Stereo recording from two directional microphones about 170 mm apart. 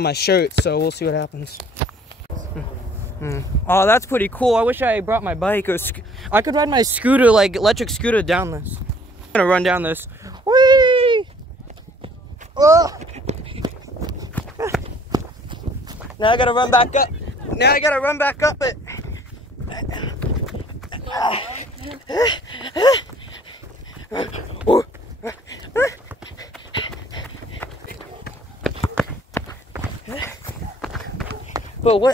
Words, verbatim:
my shirt, so we'll see what happens. Mm. Oh, that's pretty cool. I wish I brought my bike or sc I could ride my scooter, like electric scooter, down this. I'm gonna run down this. Whee! Oh! Now I gotta run back up. Now I gotta run back up it. But what?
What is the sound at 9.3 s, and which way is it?
Speech, 10° left (ahead or behind).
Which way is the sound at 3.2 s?
15° left (ahead or behind).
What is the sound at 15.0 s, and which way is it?
Walk, 25° right (ahead or behind).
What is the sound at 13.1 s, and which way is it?
Horse, 35° right (ahead or behind).